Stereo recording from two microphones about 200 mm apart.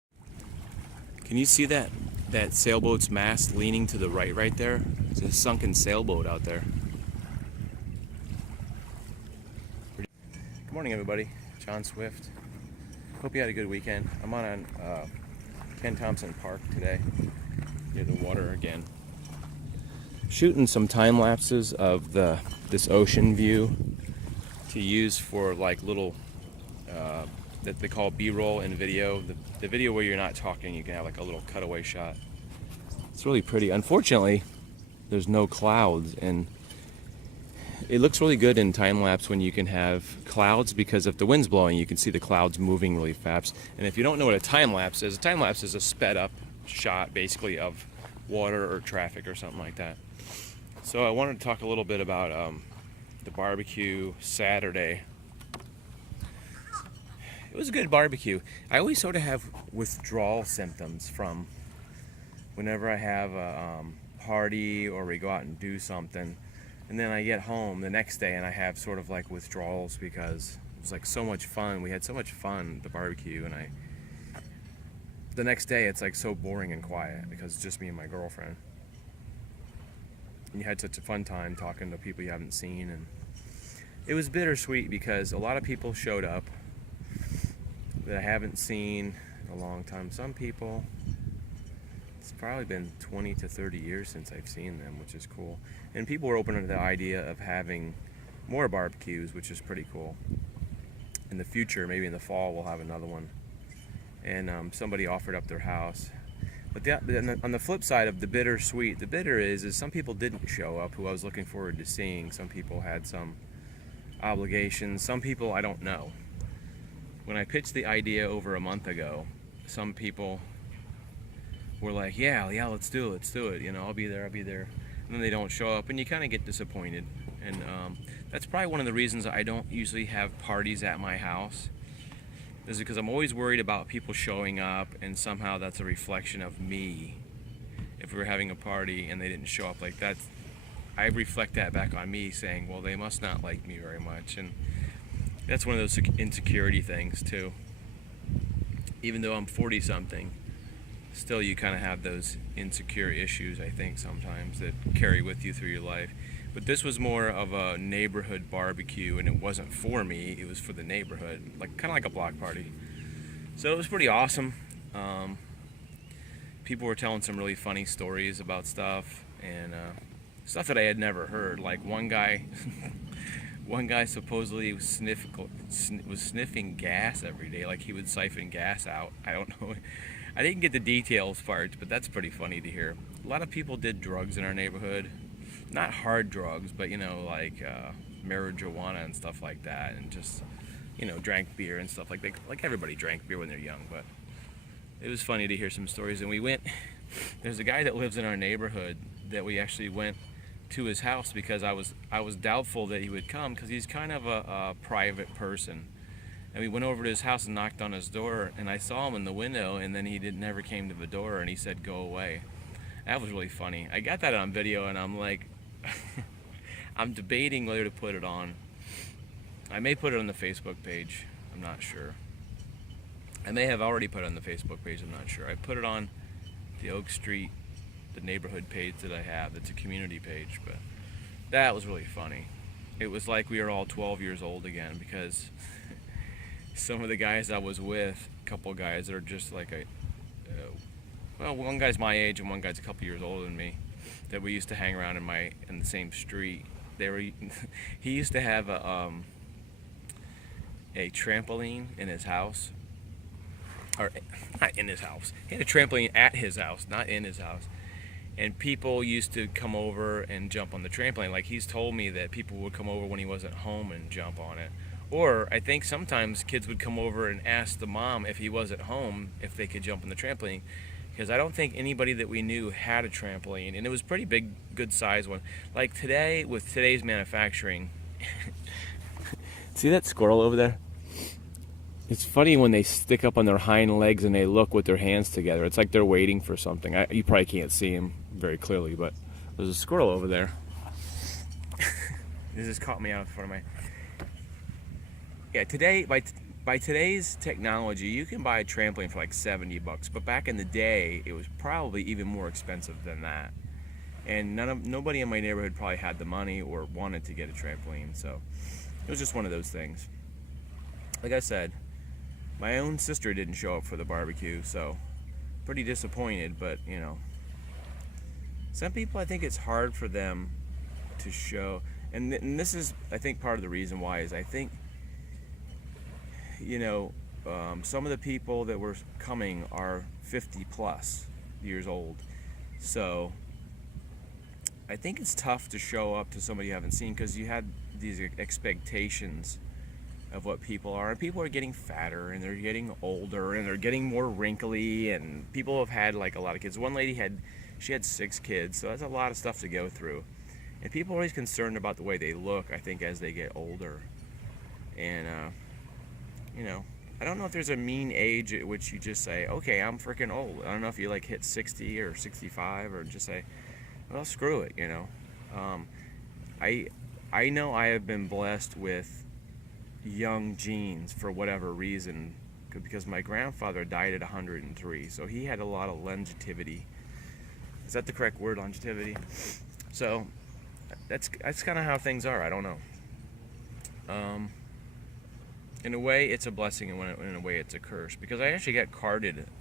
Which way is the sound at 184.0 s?
25° right (ahead or behind).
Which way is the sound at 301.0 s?
45° right (ahead or behind).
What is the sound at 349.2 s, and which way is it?
Speech, 10° right (ahead or behind).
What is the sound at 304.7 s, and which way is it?
Speech, 10° right (ahead or behind).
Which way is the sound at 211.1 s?
25° right (ahead or behind).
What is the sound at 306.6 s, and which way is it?
Speech, 25° right (ahead or behind).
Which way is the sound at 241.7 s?
10° right (ahead or behind).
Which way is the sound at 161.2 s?
35° right (ahead or behind).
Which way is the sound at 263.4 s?
30° right (ahead or behind).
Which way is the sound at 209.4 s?
10° right (ahead or behind).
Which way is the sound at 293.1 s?
45° right (ahead or behind).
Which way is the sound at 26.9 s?
30° right (ahead or behind).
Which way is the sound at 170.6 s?
10° right (ahead or behind).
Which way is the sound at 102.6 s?
25° right (ahead or behind).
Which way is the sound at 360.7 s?
10° right (ahead or behind).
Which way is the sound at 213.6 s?
10° right (ahead or behind).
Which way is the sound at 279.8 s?
25° left (ahead or behind).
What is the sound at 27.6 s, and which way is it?
Speech, 15° right (ahead or behind).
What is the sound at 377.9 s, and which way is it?
Speech, 15° right (ahead or behind).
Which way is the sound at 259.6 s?
45° right (ahead or behind).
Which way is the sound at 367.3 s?
10° right (ahead or behind).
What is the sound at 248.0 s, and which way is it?
Speech, 10° right (ahead or behind).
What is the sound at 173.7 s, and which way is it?
Speech, 10° right (ahead or behind).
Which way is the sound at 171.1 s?
30° right (ahead or behind).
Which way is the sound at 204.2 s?
35° right (ahead or behind).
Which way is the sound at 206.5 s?
10° right (ahead or behind).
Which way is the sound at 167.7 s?
10° right (ahead or behind).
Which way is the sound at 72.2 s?
40° right (ahead or behind).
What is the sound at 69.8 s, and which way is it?
Speech, 40° right (ahead or behind).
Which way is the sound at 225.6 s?
10° right (ahead or behind).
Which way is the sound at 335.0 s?
50° right (ahead or behind).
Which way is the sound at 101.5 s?
5° right (ahead or behind).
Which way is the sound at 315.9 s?
10° right (ahead or behind).